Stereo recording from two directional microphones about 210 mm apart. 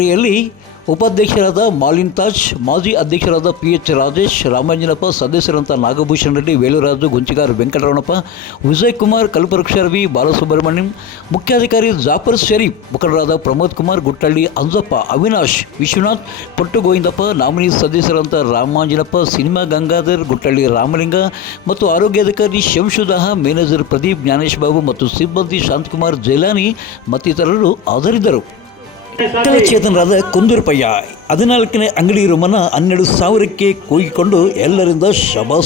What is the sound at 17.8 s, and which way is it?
A man's voice, 40° left (ahead or behind).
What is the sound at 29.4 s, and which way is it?
A man's voice, 35° left (ahead or behind).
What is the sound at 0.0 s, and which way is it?
Speech, 40° left (ahead or behind).